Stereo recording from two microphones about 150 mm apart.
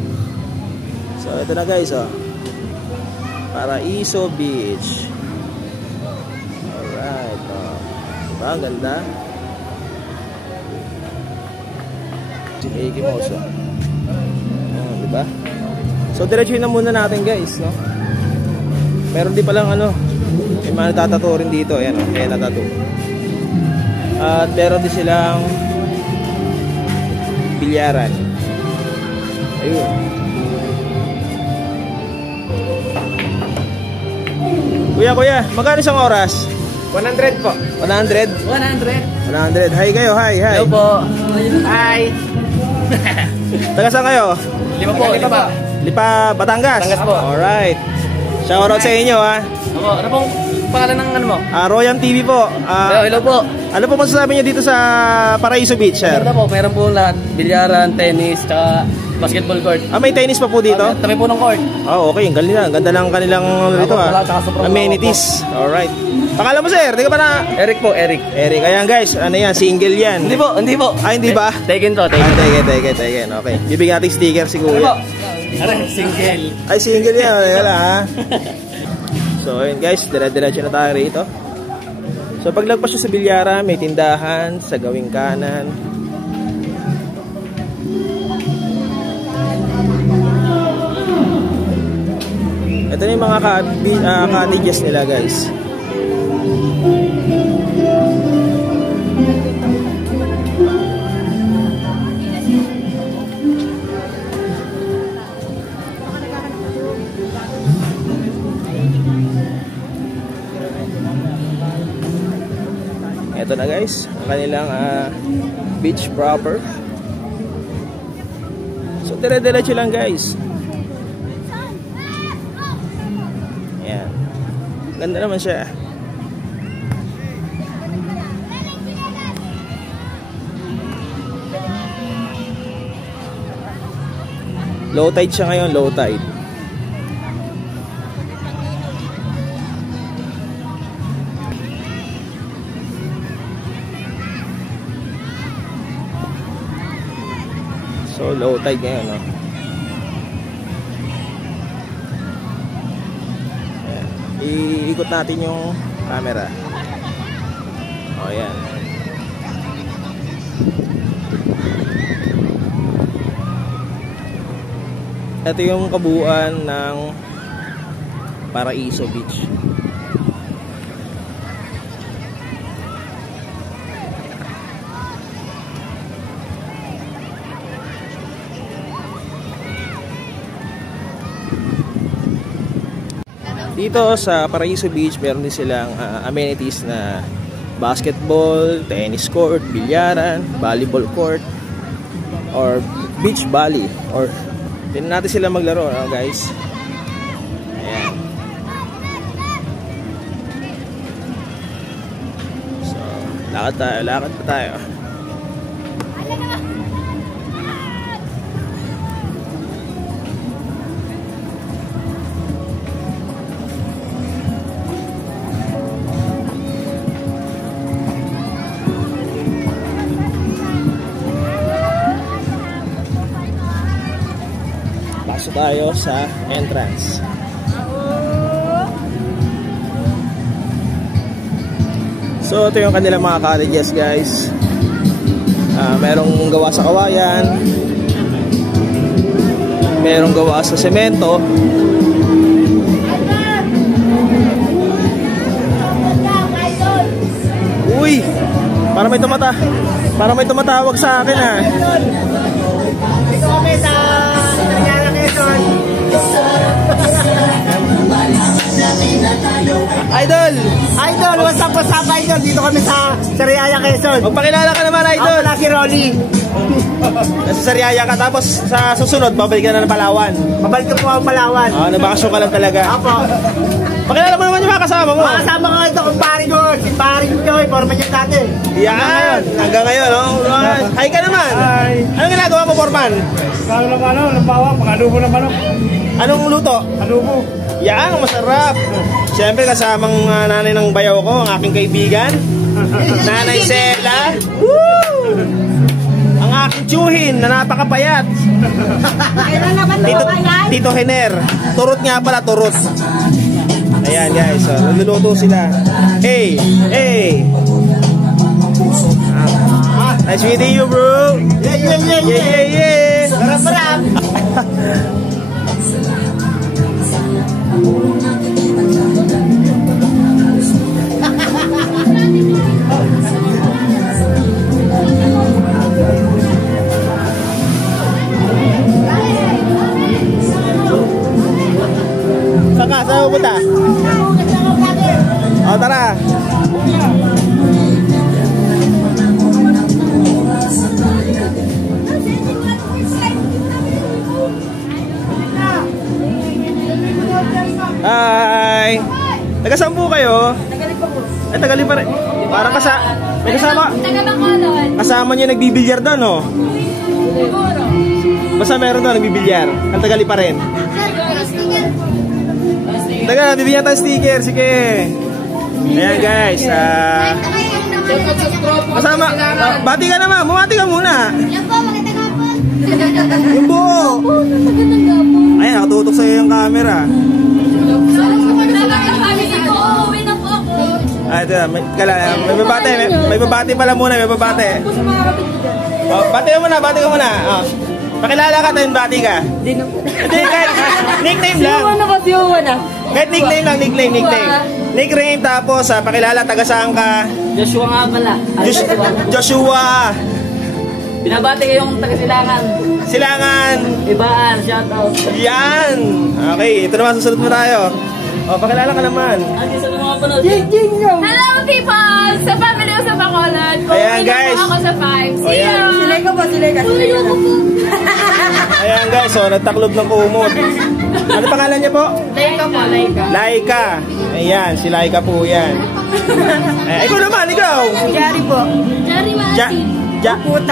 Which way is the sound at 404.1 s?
10° right (ahead or behind).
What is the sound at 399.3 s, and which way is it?
Speech, centre (ahead or behind).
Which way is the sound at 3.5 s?
15° left (ahead or behind).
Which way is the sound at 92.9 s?
15° right (ahead or behind).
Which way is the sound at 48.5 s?
Centre (ahead or behind).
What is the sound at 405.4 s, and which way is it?
Speech, centre (ahead or behind).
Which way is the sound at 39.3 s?
20° right (ahead or behind).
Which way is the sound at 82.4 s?
10° right (ahead or behind).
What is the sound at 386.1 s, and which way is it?
Speech, 5° left (ahead or behind).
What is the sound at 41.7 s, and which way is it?
Music, 10° right (ahead or behind).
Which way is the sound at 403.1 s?
Centre (ahead or behind).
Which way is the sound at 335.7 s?
20° right (ahead or behind).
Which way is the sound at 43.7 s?
5° left (ahead or behind).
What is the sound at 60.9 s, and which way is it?
A man's voice, 10° right (ahead or behind).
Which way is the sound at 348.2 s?
15° right (ahead or behind).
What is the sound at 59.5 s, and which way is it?
Speech, centre (ahead or behind).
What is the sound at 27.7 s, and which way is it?
Speech, centre (ahead or behind).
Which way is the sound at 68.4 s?
10° left (ahead or behind).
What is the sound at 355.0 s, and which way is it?
Speech, 15° left (ahead or behind).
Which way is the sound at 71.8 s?
Centre (ahead or behind).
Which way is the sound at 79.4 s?
5° right (ahead or behind).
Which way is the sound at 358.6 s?
5° left (ahead or behind).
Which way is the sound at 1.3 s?
25° left (ahead or behind).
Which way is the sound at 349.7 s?
Centre (ahead or behind).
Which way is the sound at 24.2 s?
10° right (ahead or behind).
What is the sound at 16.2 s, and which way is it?
Speech, 15° right (ahead or behind).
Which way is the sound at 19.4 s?
5° right (ahead or behind).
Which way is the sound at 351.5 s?
10° left (ahead or behind).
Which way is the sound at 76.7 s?
20° right (ahead or behind).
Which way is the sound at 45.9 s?
5° left (ahead or behind).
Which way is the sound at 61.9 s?
Centre (ahead or behind).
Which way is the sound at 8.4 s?
20° left (ahead or behind).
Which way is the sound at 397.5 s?
10° right (ahead or behind).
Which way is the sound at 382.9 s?
15° left (ahead or behind).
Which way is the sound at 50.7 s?
Centre (ahead or behind).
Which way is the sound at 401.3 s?
10° right (ahead or behind).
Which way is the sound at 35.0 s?
5° right (ahead or behind).